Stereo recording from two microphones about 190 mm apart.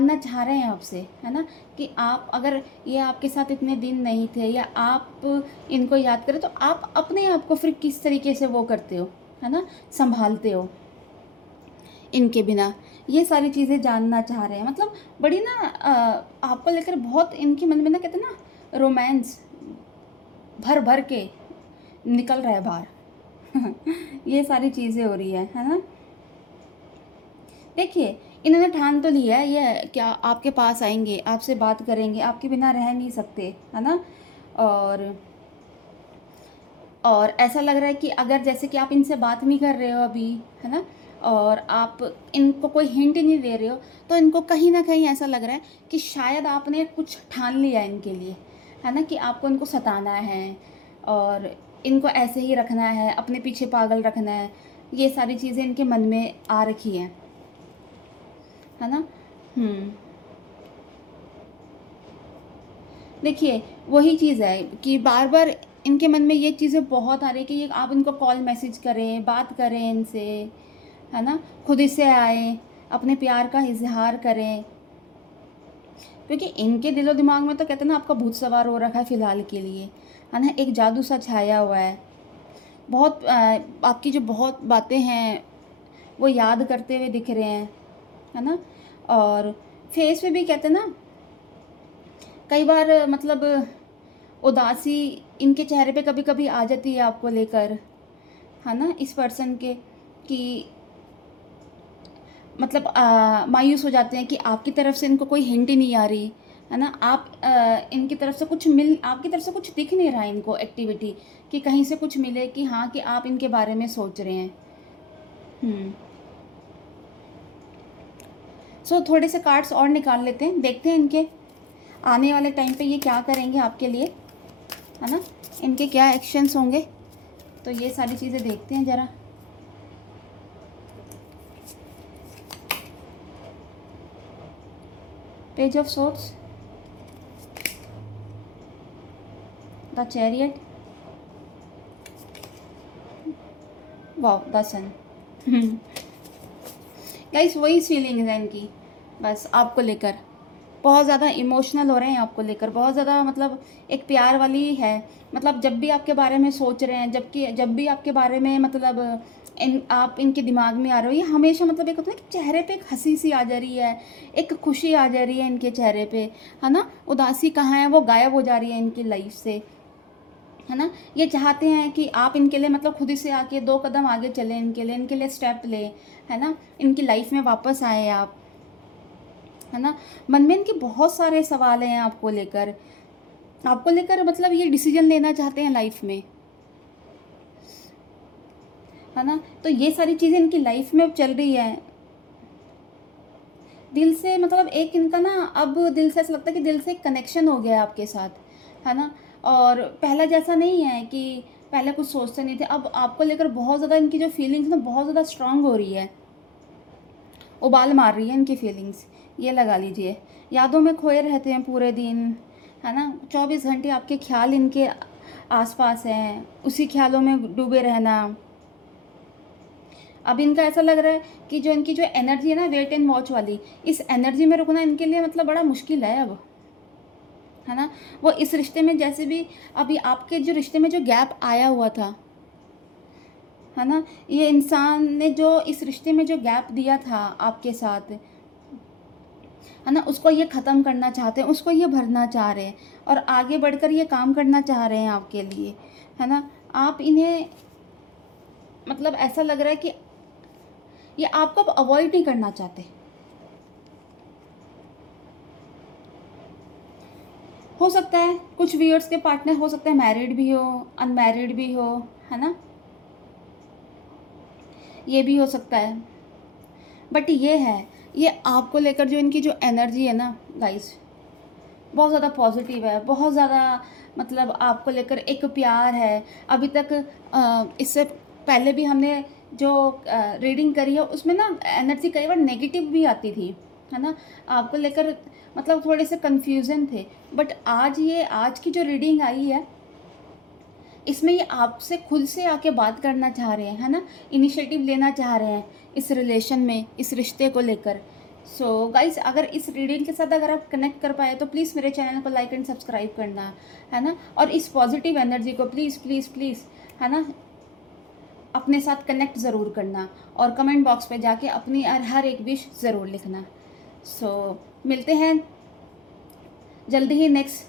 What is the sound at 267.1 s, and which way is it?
A woman's voice, 55° left (ahead or behind).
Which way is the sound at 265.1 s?
55° left (ahead or behind).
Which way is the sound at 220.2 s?
55° left (ahead or behind).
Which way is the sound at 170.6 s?
55° left (ahead or behind).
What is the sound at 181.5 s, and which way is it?
A woman's voice, 55° left (ahead or behind).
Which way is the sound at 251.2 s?
55° left (ahead or behind).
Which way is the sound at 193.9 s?
50° left (ahead or behind).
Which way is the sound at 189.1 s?
50° left (ahead or behind).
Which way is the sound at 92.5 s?
50° left (ahead or behind).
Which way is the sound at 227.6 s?
60° left (ahead or behind).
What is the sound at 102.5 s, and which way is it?
A woman's voice, 50° left (ahead or behind).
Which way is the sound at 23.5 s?
55° left (ahead or behind).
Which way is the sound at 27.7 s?
55° left (ahead or behind).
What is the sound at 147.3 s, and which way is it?
A woman's voice, 55° left (ahead or behind).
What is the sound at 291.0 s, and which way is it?
A woman's voice, 50° left (ahead or behind).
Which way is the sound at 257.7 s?
55° left (ahead or behind).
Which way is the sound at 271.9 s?
50° left (ahead or behind).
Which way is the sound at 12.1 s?
55° left (ahead or behind).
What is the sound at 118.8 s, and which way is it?
A woman's voice, 55° left (ahead or behind).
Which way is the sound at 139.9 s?
55° left (ahead or behind).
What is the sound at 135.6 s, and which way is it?
A woman's voice, 55° left (ahead or behind).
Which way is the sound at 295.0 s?
50° left (ahead or behind).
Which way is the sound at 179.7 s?
55° left (ahead or behind).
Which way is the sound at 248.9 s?
55° left (ahead or behind).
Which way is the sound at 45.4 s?
55° left (ahead or behind).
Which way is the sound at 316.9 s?
50° left (ahead or behind).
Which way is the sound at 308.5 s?
50° left (ahead or behind).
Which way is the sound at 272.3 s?
45° left (ahead or behind).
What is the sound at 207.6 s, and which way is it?
A woman's voice, 60° left (ahead or behind).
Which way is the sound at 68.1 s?
45° left (ahead or behind).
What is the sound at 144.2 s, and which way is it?
A woman's voice, 55° left (ahead or behind).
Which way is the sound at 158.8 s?
50° left (ahead or behind).